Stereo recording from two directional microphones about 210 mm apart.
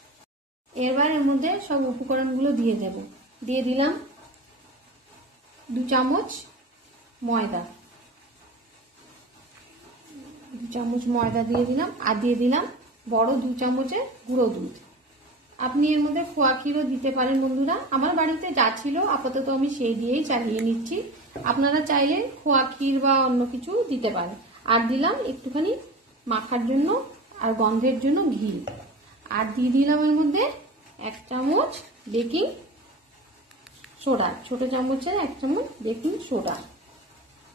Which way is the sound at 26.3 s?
30° right (ahead or behind).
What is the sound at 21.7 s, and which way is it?
A woman's voice, 40° right (ahead or behind).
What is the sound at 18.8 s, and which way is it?
A woman's voice, 35° right (ahead or behind).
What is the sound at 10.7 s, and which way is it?
A woman's voice, 40° right (ahead or behind).